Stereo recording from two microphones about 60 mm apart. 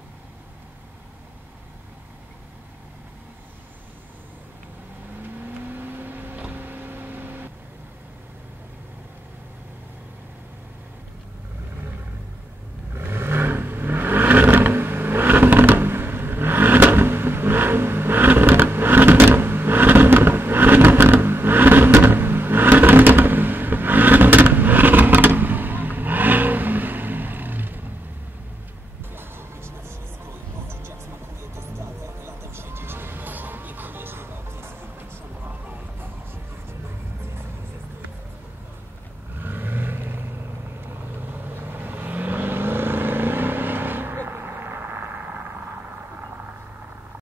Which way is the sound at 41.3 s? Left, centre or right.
Right.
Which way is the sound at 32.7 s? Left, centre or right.
Right.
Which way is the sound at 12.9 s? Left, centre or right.
Right.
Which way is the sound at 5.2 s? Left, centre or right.
Right.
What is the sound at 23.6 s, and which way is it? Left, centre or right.
Vehicle, right.